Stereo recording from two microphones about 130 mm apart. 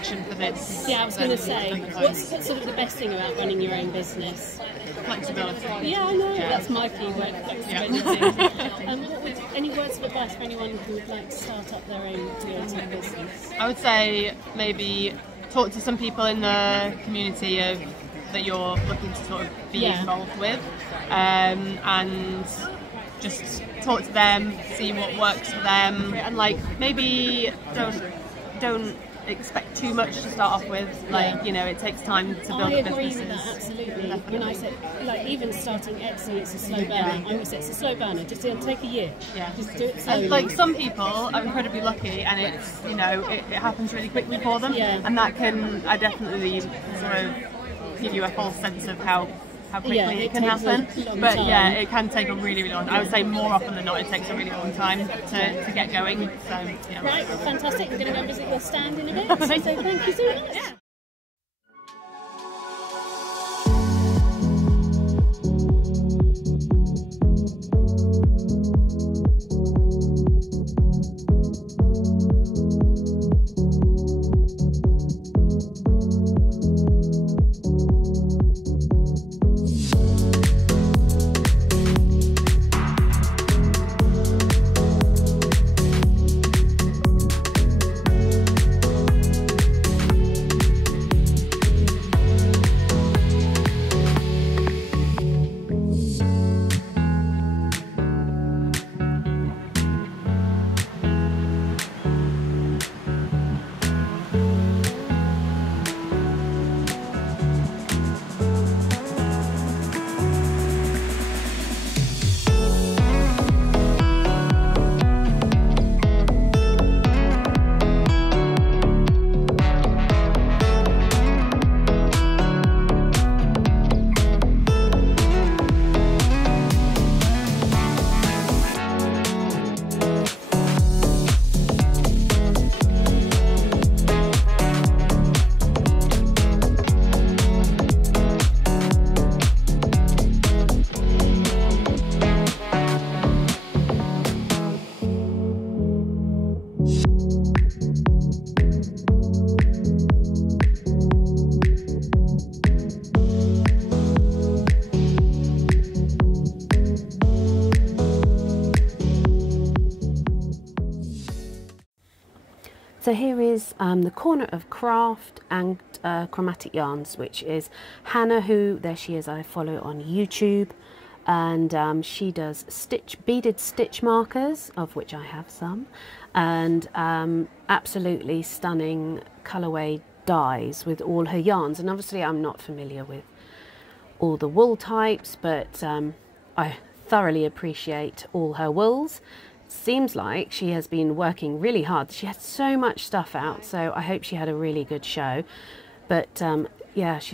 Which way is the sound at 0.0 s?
5° left (ahead or behind).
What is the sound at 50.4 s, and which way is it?
A woman's voice, 10° left (ahead or behind).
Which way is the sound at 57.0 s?
65° right (ahead or behind).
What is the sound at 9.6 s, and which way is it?
A woman's voice, 60° right (ahead or behind).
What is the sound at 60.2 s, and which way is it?
Speech, 55° right (ahead or behind).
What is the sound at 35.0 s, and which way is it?
Speech, 60° right (ahead or behind).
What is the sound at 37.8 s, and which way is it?
Speech, 60° right (ahead or behind).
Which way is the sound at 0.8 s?
60° right (ahead or behind).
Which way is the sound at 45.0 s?
15° left (ahead or behind).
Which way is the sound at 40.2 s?
10° left (ahead or behind).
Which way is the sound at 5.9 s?
55° right (ahead or behind).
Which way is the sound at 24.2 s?
10° left (ahead or behind).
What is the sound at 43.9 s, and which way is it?
A woman's voice, 15° left (ahead or behind).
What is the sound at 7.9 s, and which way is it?
A woman's voice, 10° left (ahead or behind).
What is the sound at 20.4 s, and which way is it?
A woman's voice, centre (ahead or behind).